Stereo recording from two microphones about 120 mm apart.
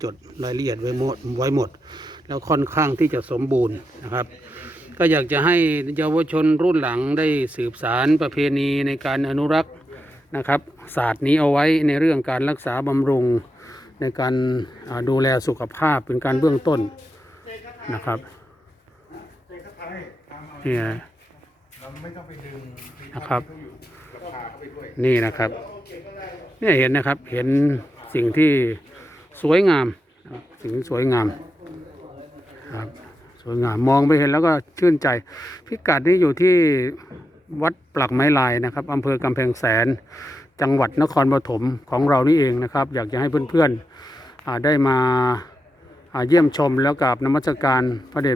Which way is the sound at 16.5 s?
35° left (ahead or behind).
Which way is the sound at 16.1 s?
20° left (ahead or behind).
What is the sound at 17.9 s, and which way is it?
Speech, 20° left (ahead or behind).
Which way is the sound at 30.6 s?
25° left (ahead or behind).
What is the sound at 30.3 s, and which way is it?
A man's voice, 15° left (ahead or behind).